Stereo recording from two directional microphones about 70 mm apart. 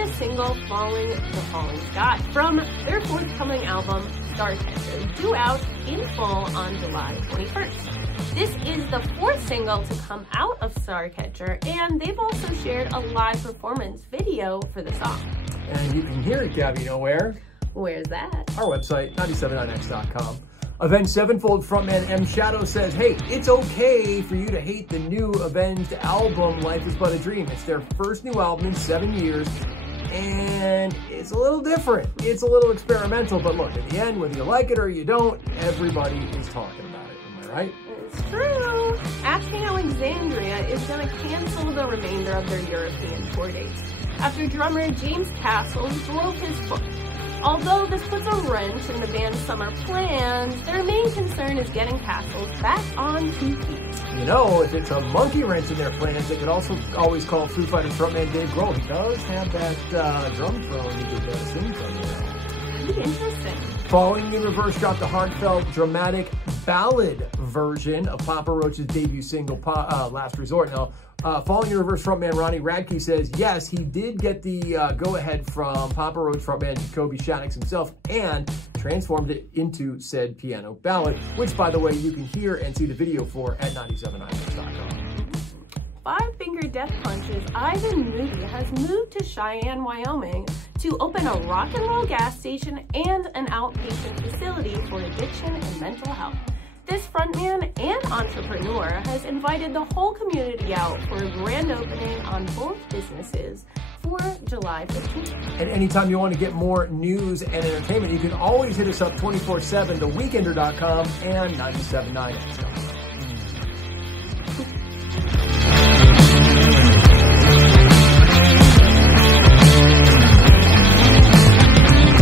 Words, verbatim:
single, Falling the Falling Sky, from their forthcoming album, Startcatcher, due out in full on July twenty-first. This is the fourth single to come out of Startcatcher, and they've also shared a live performance video for the song. And you can hear it, Gabby, you know where? Where's that? Our website, nine seven nine X dot com. Avenged Sevenfold frontman M. Shadow says, hey, it's okay for you to hate the new Avenged album, Life is But a Dream. It's their first new album in seven years, and it's a little different. It's a little experimental, but look, in the end, whether you like it or you don't, everybody is talking about it. Am I right? It's true. Asking Alexandria is going to cancel the remainder of their European tour dates after drummer James Castles broke his foot. Although this puts a wrench in the band's summer plans, their main concern is getting Castles back on two feet. You know, if it's a monkey wrench in their plans, they could also always call Foo Fighters frontman Dave Grohl. He does have that uh, drum throne he could uh, sing from there. That'd be interesting. Falling in Reverse dropped the heartfelt, dramatic ballad version of Papa Roach's debut single, uh, Last Resort. Now, Uh, Falling in Reverse frontman Ronnie Radke says, yes, he did get the uh, go-ahead from Papa Roach frontman Jacoby Shaddix himself and transformed it into said piano ballad, which, by the way, you can hear and see the video for at nine seven nine X dot com. Five Finger Death Punch's Ivan Moody has moved to Cheyenne, Wyoming to open a rock and roll gas station and an outpatient facility for addiction and mental health. This frontman and entrepreneur has invited the whole community out for a grand opening on both businesses for July fifteenth. And anytime you want to get more news and entertainment, you can always hit us up twenty-four seven, the weekender dot com and nine seven nine X dot com.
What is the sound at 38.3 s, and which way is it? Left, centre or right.
Music, right.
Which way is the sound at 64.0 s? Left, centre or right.
Left.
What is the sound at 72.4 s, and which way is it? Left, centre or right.
Speech, left.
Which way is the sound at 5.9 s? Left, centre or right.
Right.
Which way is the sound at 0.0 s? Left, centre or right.
Right.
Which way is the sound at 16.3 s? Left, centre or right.
Left.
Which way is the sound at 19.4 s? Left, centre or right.
Left.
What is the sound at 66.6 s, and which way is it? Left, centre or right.
Speech, left.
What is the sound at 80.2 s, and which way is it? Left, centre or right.
Speech, left.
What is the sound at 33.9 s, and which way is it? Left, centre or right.
Speech, left.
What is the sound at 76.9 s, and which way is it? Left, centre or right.
Speech, left.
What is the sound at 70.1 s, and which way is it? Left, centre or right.
Speech, left.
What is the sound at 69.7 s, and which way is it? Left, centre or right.
Speech, left.